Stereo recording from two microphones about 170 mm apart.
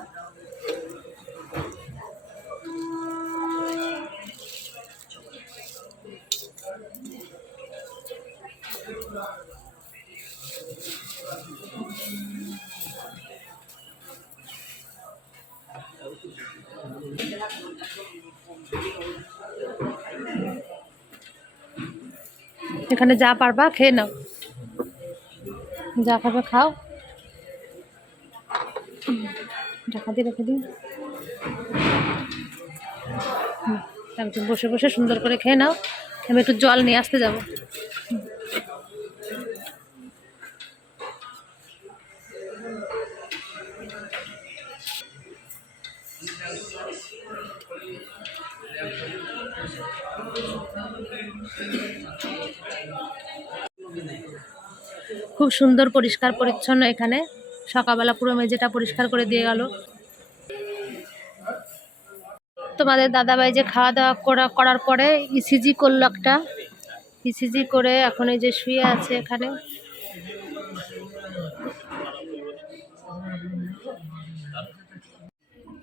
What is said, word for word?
এখানে যা পারবা খেয়ে নাও, যা খাবে খাও। ঢাকা দিয়ে রেখে দিই, একদম বসে বসে সুন্দর করে খেয়ে নাও। আমি একটু জল নিয়ে আসতে যাবো। খুব সুন্দর পরিষ্কার পরিচ্ছন্ন এখানে। সকালবেলা পুরো মেঝেটা পরিষ্কার করে দিয়ে গেল। তোমাদের দাদাভাই যে খাওয়া দাওয়া করা করার পরে ইসিজি করলো একটা, ইসিজি করে এখন এই যে শুয়ে আছে এখানে।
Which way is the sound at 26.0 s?
20° right (ahead or behind).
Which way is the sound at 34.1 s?
10° right (ahead or behind).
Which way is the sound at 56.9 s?
5° right (ahead or behind).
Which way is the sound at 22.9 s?
10° right (ahead or behind).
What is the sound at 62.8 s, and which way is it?
A woman's voice, centre (ahead or behind).